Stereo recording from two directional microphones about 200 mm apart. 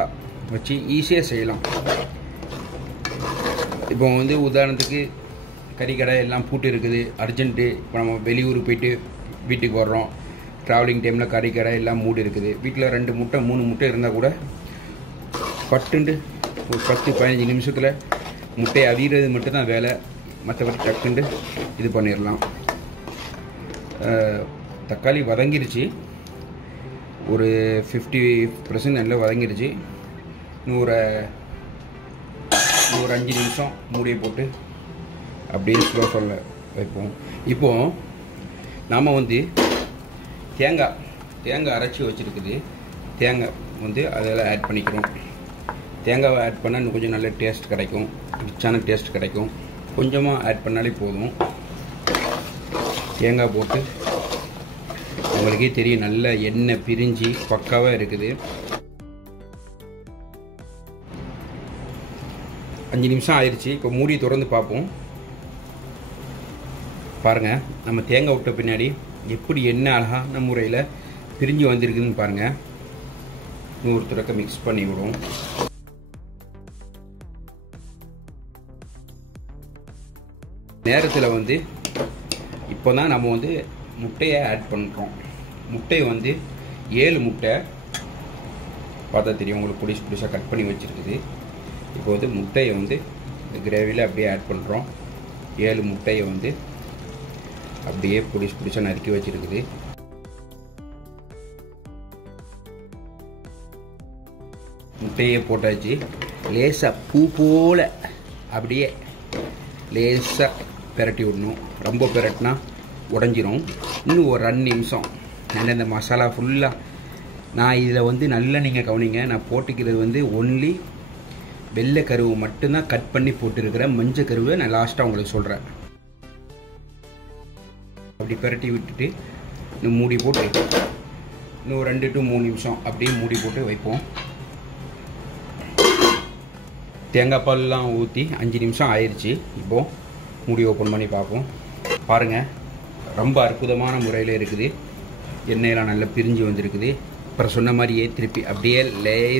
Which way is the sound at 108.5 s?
50° right (ahead or behind).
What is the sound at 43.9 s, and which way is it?
Cutlery, 50° right (ahead or behind).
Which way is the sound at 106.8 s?
50° right (ahead or behind).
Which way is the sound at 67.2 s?
50° right (ahead or behind).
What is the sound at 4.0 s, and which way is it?
Speech, 50° right (ahead or behind).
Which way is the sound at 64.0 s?
50° right (ahead or behind).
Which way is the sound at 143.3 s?
40° right (ahead or behind).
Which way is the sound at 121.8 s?
55° right (ahead or behind).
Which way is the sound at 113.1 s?
50° right (ahead or behind).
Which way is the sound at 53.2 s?
55° right (ahead or behind).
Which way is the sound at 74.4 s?
50° right (ahead or behind).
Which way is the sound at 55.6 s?
55° right (ahead or behind).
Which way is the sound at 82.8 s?
50° right (ahead or behind).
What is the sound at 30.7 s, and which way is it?
Speech, 50° right (ahead or behind).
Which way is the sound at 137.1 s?
40° right (ahead or behind).